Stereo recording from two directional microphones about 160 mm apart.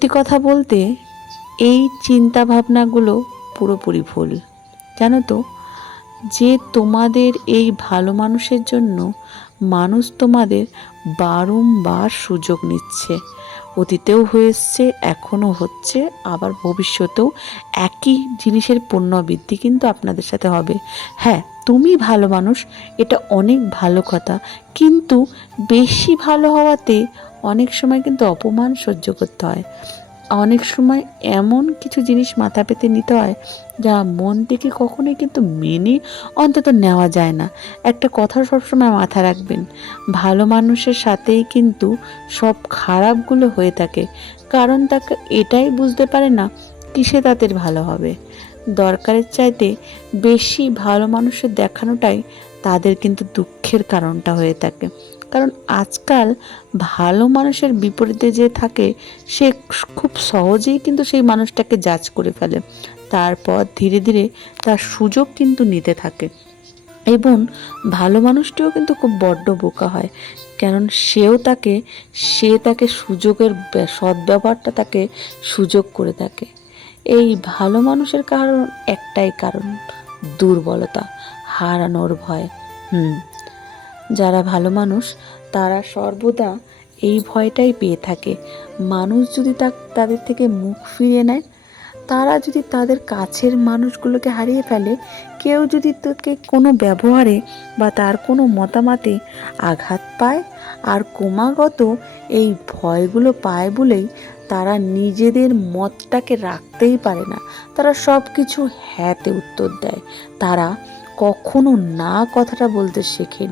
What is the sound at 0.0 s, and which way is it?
Speech, 40° left (ahead or behind).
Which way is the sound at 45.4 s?
35° left (ahead or behind).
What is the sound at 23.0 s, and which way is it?
A woman's voice, 40° left (ahead or behind).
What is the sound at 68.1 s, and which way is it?
Speech, 50° left (ahead or behind).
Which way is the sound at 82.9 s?
20° left (ahead or behind).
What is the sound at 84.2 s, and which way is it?
Speech, 35° left (ahead or behind).